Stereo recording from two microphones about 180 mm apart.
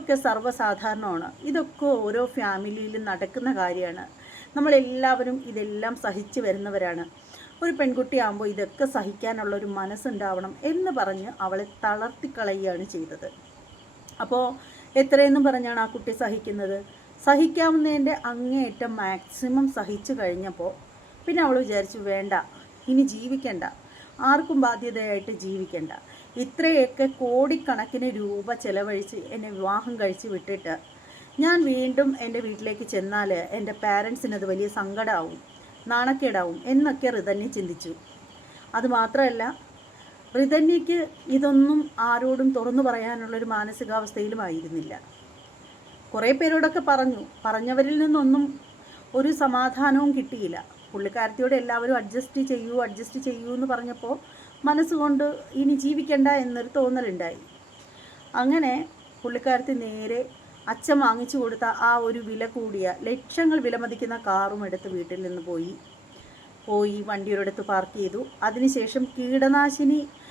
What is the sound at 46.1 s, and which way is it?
A woman's voice, 10° left (ahead or behind).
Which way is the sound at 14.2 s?
15° left (ahead or behind).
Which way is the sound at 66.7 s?
10° left (ahead or behind).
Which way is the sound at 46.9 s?
10° left (ahead or behind).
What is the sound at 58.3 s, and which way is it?
Speech, 10° left (ahead or behind).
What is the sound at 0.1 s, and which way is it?
A woman's voice, 10° left (ahead or behind).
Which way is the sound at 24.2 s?
15° left (ahead or behind).